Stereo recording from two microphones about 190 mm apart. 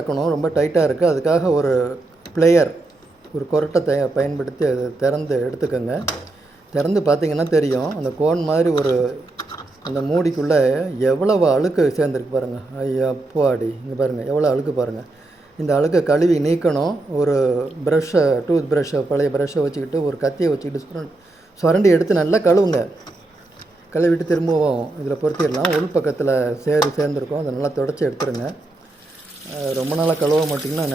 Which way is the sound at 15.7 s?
15° left (ahead or behind).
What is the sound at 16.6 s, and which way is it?
Speech, centre (ahead or behind).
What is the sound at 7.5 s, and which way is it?
A man's voice, 15° left (ahead or behind).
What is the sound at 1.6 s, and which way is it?
Speech, centre (ahead or behind).